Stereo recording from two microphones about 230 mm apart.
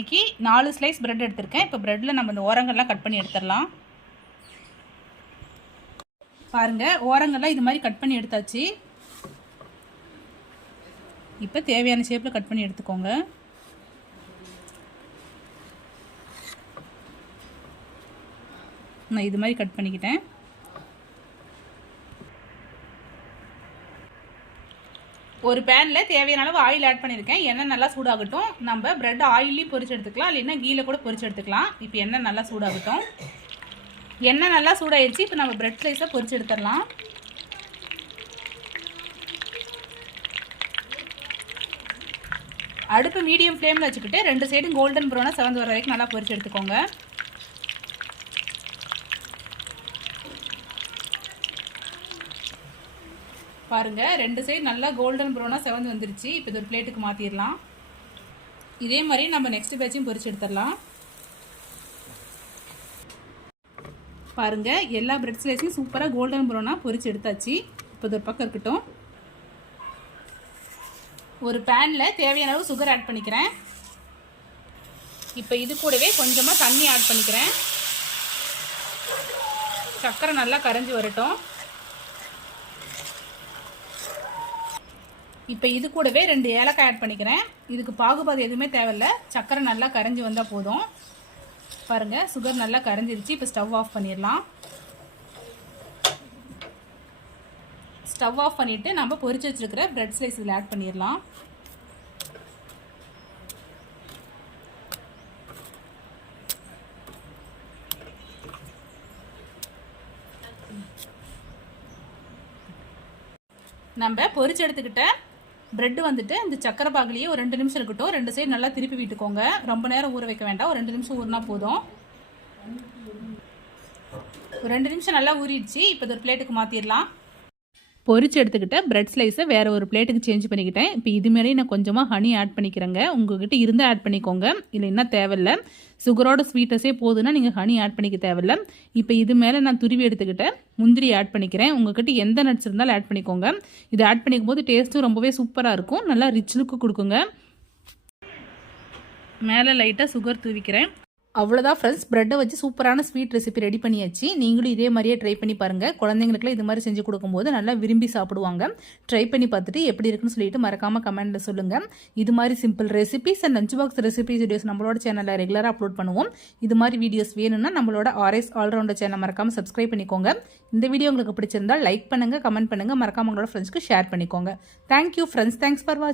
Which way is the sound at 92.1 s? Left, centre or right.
Centre.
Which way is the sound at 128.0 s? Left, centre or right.
Centre.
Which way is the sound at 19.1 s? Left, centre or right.
Centre.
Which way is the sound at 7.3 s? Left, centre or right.
Centre.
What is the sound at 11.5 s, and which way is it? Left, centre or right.
Speech, centre.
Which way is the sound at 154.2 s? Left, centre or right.
Centre.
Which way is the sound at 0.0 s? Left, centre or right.
Centre.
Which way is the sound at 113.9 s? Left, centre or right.
Centre.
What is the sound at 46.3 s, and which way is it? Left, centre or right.
A woman's voice, centre.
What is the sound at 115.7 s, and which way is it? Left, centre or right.
A woman's voice, centre.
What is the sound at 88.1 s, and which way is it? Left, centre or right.
A woman's voice, centre.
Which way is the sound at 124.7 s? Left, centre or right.
Centre.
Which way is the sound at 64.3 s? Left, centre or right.
Centre.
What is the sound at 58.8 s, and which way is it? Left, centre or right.
A woman's voice, right.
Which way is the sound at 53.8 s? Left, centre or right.
Centre.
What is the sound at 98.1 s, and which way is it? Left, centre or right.
A woman's voice, centre.